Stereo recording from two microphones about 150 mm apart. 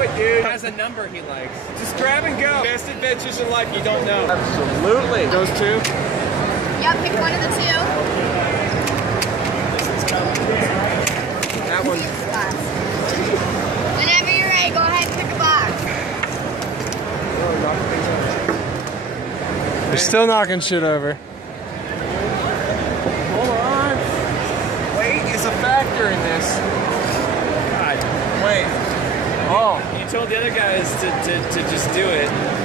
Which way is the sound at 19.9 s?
10° left (ahead or behind).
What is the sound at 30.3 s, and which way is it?
Speech, 65° left (ahead or behind).